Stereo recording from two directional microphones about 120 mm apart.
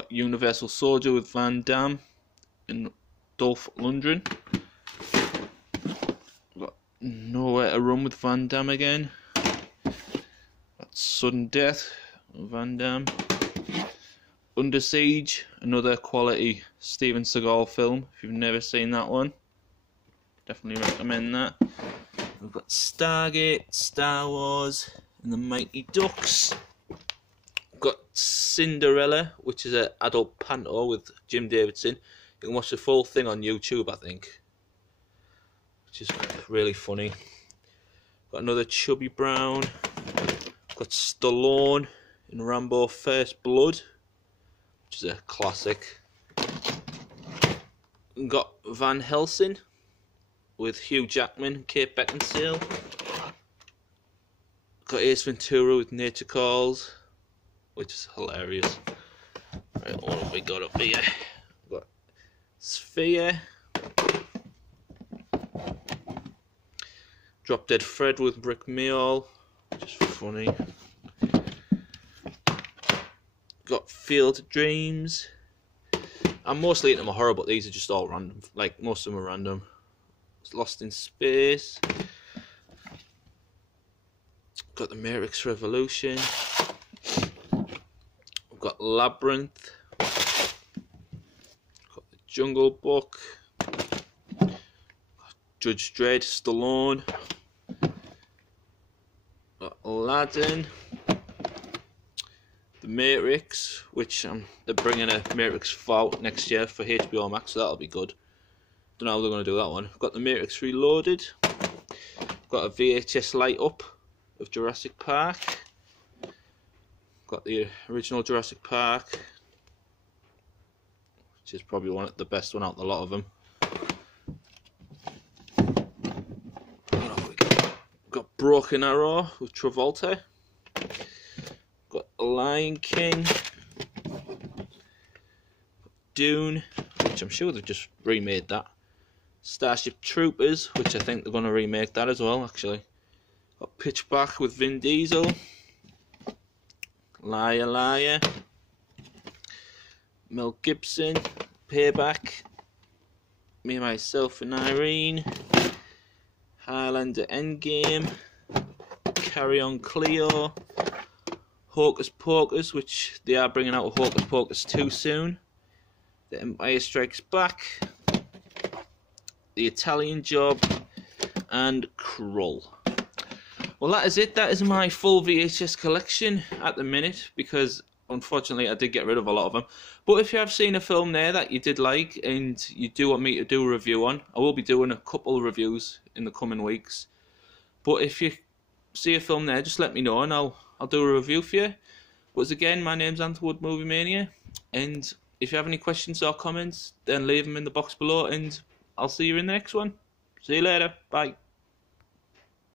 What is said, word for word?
Universal Soldier with Van Damme and Dolph Lundgren. We've got Nowhere to Run with Van Damme again. Got Sudden Death with Van Damme. Under Siege, another quality Steven Seagal film. If you've never seen that one, definitely recommend that. We've got Stargate, Star Wars, and the Mighty Ducks. We've got Cinderella, which is an adult panto with Jim Davidson. You can watch the full thing on YouTube, I think, which is really funny. Got another Chubby Brown. Got Stallone in Rambo First Blood, which is a classic. We've got Van Helsing with Hugh Jackman and Kate Beckinsale. Got Ace Ventura with Nature Calls, which is hilarious. Right, what have we got up here? We've got Sphere. Drop Dead Fred with Rick Mayall, just funny. Got Field of Dreams. I'm mostly into my horror, but these are just all random. Like, most of them are random. Lost in Space. Got The Matrix Revolution. We've got Labyrinth. Got The Jungle Book. Got Judge Dredd, Stallone. Got Aladdin. The Matrix, which um, they're bringing a Matrix four next year for H B O Max, so that'll be good. Don't know how they're going to do that one. Got The Matrix Reloaded. Got a V H S light up of Jurassic Park. Got the original Jurassic Park, which is probably one of the best one out of a lot of them. Got Broken Arrow with Travolta. Got Lion King. Dune, which I'm sure they've just remade that. Starship Troopers, which I think they're going to remake that as well, actually. Got Pitch Black with Vin Diesel. Liar Liar. Mel Gibson. Payback. Me, Myself and Irene. Highlander Endgame. Carry On Cleo. Hocus Pocus, which they are bringing out a Hocus Pocus two soon. The Empire Strikes Back. The Italian Job, and Krull. Well, that is it. That is my full V H S collection at the minute, because unfortunately I did get rid of a lot of them. But if you have seen a film there that you did like and you do want me to do a review on, I will be doing a couple of reviews in the coming weeks. But if you see a film there, just let me know and I'll I'll do a review for you. But again, my name's Antwood Movie Mania, and if you have any questions or comments, then leave them in the box below, and I'll see you in the next one. See you later. Bye.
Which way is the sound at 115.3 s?
15° right (ahead or behind).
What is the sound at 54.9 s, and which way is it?
Speech, 10° left (ahead or behind).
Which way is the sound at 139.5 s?
15° left (ahead or behind).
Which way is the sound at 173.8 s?
20° left (ahead or behind).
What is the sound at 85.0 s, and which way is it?
Speech, 15° left (ahead or behind).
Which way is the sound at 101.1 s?
50° right (ahead or behind).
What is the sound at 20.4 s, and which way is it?
Speech, 10° left (ahead or behind).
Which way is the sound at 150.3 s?
20° left (ahead or behind).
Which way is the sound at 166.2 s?
15° left (ahead or behind).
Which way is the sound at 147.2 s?
20° left (ahead or behind).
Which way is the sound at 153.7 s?
20° left (ahead or behind).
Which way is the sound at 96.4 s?
15° left (ahead or behind).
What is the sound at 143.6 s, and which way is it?
Speech, 15° left (ahead or behind).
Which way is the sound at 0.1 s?
25° left (ahead or behind).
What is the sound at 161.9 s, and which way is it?
Speech, 10° left (ahead or behind).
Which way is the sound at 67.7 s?
10° left (ahead or behind).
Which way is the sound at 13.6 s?
35° right (ahead or behind).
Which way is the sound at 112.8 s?
10° left (ahead or behind).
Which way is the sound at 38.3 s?
15° left (ahead or behind).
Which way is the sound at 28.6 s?
15° left (ahead or behind).